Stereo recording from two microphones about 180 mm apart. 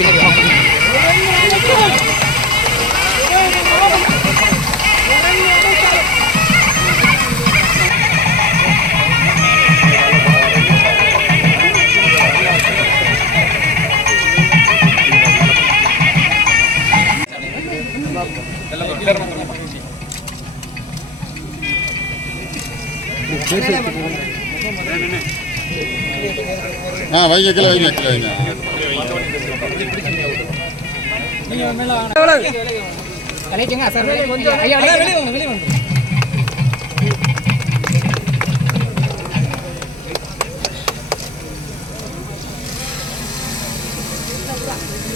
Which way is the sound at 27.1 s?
30° left (ahead or behind).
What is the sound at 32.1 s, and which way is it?
Speech, 15° right (ahead or behind).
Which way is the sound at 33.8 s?
50° left (ahead or behind).